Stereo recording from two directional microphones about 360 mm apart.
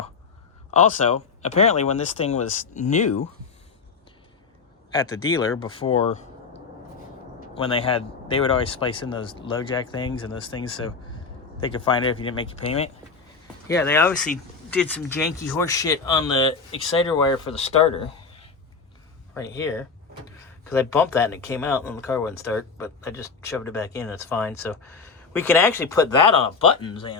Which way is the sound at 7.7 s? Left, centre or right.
Centre.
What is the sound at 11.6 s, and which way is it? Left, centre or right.
Speech, centre.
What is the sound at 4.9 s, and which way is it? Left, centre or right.
Speech, centre.